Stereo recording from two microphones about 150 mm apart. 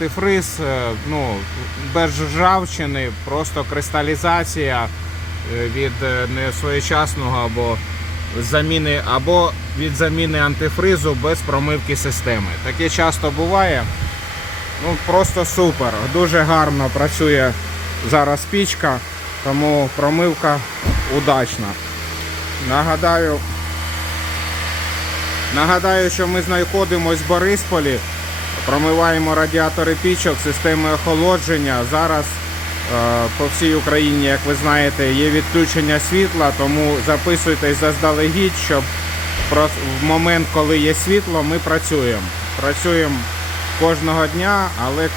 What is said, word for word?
Фриз, ну, без ржавчини, просто кристалізація від несвоєчасного або заміни, або від заміни антифризу без промивки системи. Таке часто буває. Ну, просто супер. Дуже гарно працює зараз пічка, тому промивка удачна. Нагадаю, нагадаю, що ми знаходимося в Борисполі, промиваємо радіатори пічок, системи охолодження. Зараз е, по всій Україні, як ви знаєте, є відключення світла, тому записуйтесь заздалегідь, щоб в момент, коли є світло, ми працюємо. Працюємо кожного дня, але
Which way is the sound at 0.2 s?
5° left (ahead or behind).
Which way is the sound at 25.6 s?
5° left (ahead or behind).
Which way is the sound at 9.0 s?
30° right (ahead or behind).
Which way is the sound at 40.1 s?
10° left (ahead or behind).